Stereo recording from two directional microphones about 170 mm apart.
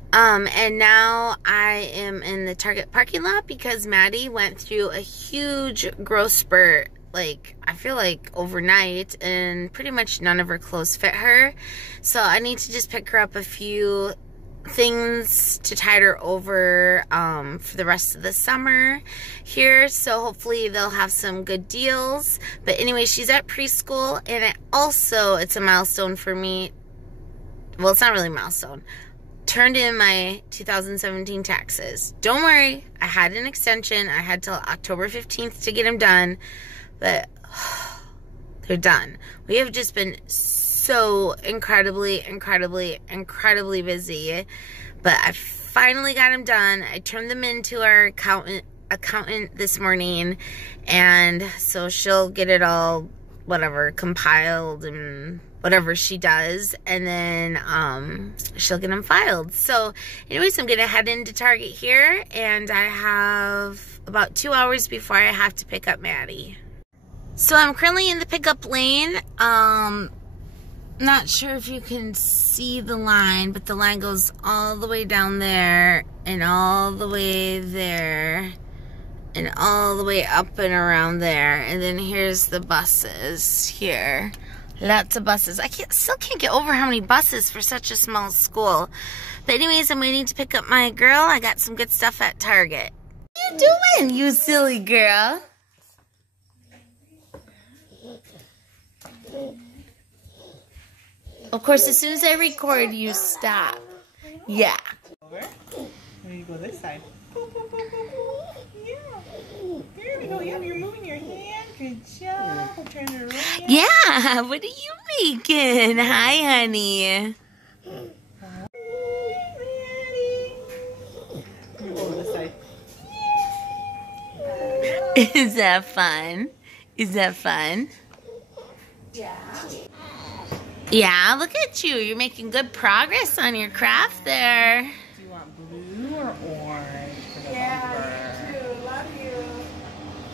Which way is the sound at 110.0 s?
50° left (ahead or behind).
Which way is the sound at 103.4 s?
25° right (ahead or behind).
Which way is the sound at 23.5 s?
10° left (ahead or behind).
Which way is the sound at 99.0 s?
15° left (ahead or behind).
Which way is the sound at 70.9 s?
20° right (ahead or behind).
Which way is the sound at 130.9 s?
Centre (ahead or behind).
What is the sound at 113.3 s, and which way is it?
A child's voice, 5° right (ahead or behind).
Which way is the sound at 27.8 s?
10° left (ahead or behind).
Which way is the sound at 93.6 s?
20° right (ahead or behind).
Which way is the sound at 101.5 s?
25° right (ahead or behind).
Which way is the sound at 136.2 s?
55° left (ahead or behind).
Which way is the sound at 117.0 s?
Centre (ahead or behind).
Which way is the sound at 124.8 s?
Centre (ahead or behind).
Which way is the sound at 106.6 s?
50° left (ahead or behind).